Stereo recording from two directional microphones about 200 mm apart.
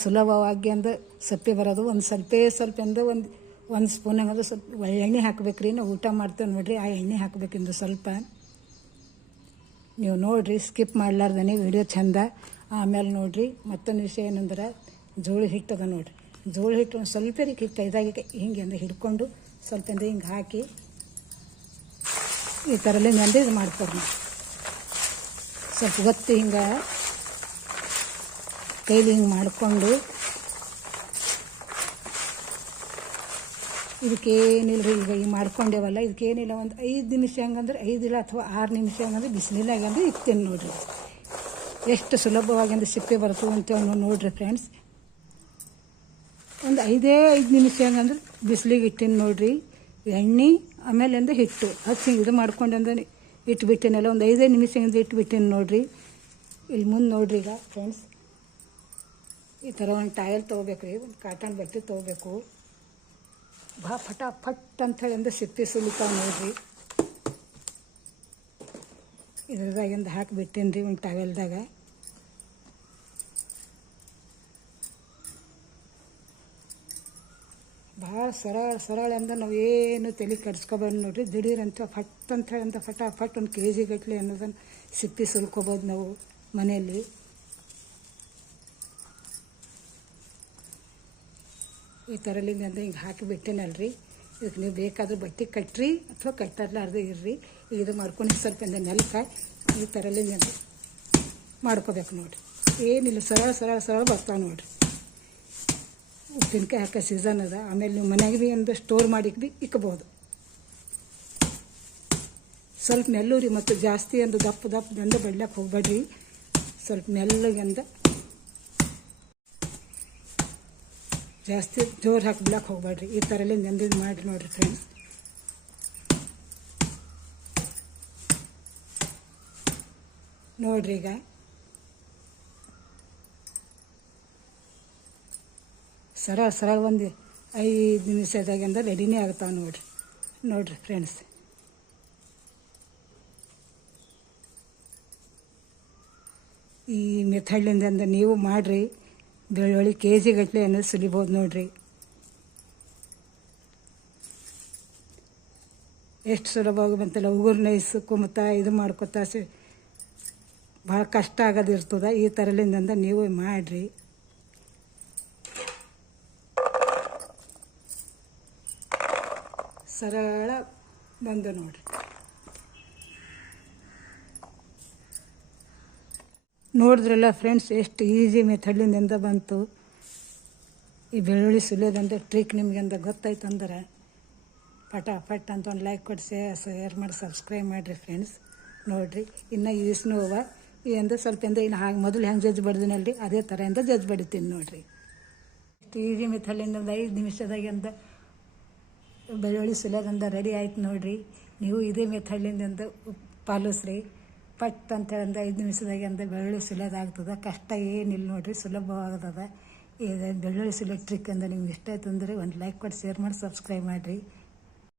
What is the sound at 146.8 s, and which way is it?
A man's voice, 50° right (ahead or behind).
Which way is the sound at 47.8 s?
45° right (ahead or behind).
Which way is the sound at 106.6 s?
50° right (ahead or behind).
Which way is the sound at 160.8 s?
50° right (ahead or behind).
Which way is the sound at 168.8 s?
Centre (ahead or behind).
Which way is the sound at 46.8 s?
45° right (ahead or behind).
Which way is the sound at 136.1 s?
45° right (ahead or behind).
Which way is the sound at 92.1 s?
50° right (ahead or behind).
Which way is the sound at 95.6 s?
50° right (ahead or behind).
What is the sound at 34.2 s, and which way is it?
Speech, 45° right (ahead or behind).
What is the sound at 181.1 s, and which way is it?
Speech, 50° right (ahead or behind).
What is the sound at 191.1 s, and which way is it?
A woman's voice, 50° right (ahead or behind).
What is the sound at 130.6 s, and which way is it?
Speech, 50° right (ahead or behind).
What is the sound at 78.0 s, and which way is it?
Speech, 40° right (ahead or behind).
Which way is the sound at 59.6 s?
45° right (ahead or behind).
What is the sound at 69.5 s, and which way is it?
Speech, 40° right (ahead or behind).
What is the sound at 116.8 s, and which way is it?
Speech, 50° right (ahead or behind).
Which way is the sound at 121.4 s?
50° right (ahead or behind).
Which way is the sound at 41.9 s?
40° right (ahead or behind).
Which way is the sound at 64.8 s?
40° right (ahead or behind).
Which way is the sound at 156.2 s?
50° right (ahead or behind).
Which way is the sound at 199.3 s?
15° right (ahead or behind).